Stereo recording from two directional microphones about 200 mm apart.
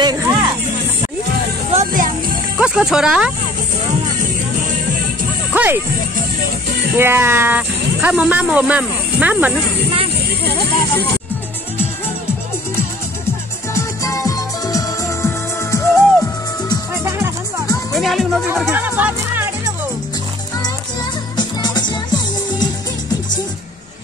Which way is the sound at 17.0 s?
15° right (ahead or behind).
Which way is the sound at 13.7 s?
15° left (ahead or behind).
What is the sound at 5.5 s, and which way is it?
Music, 10° right (ahead or behind).